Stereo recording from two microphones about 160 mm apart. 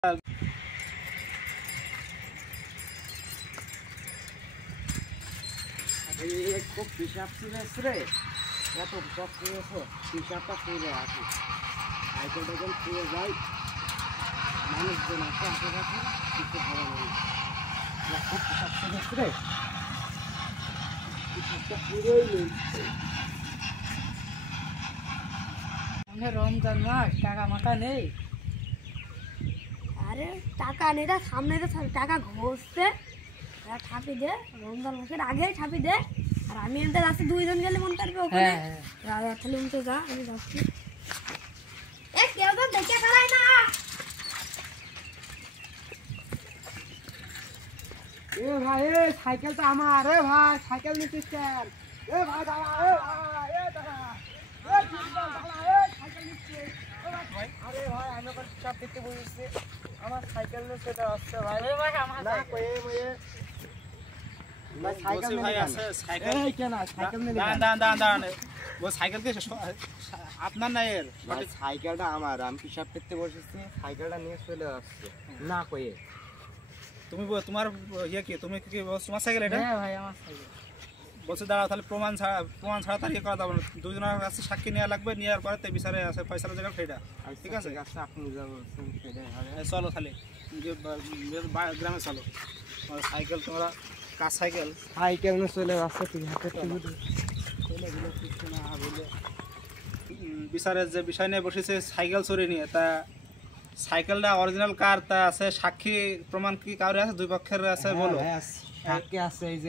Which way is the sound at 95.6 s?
15° left (ahead or behind).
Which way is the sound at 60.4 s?
Centre (ahead or behind).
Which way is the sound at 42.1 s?
25° left (ahead or behind).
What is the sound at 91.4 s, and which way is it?
Speech, 20° right (ahead or behind).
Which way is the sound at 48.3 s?
15° right (ahead or behind).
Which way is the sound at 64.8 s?
10° right (ahead or behind).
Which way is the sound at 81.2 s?
5° right (ahead or behind).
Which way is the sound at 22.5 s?
40° left (ahead or behind).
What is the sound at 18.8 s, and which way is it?
Speech, 10° right (ahead or behind).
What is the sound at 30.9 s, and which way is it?
A woman's voice, centre (ahead or behind).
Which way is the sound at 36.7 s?
25° left (ahead or behind).